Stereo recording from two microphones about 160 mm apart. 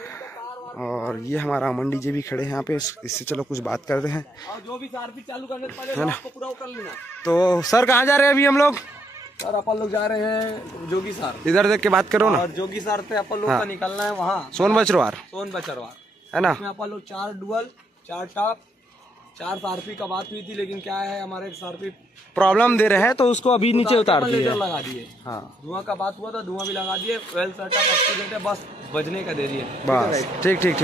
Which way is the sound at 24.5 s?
5° left (ahead or behind).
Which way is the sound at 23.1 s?
45° left (ahead or behind).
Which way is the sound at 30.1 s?
20° left (ahead or behind).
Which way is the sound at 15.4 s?
Centre (ahead or behind).